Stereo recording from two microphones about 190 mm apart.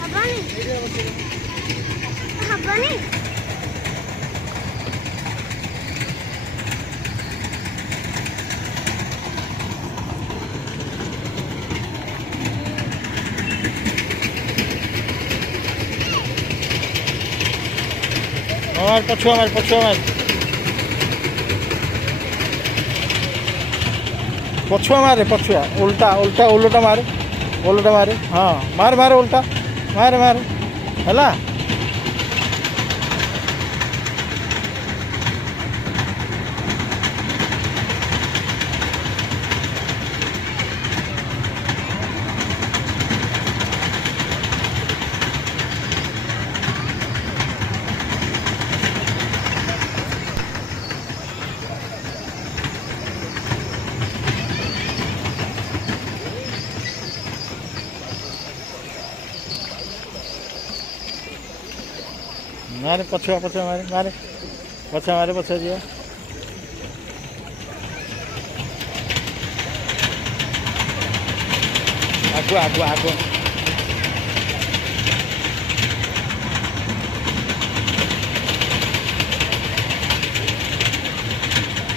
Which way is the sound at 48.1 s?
15° right (ahead or behind).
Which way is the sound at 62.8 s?
15° right (ahead or behind).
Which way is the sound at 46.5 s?
15° right (ahead or behind).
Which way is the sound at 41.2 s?
20° right (ahead or behind).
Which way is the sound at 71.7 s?
25° right (ahead or behind).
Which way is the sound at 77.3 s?
25° right (ahead or behind).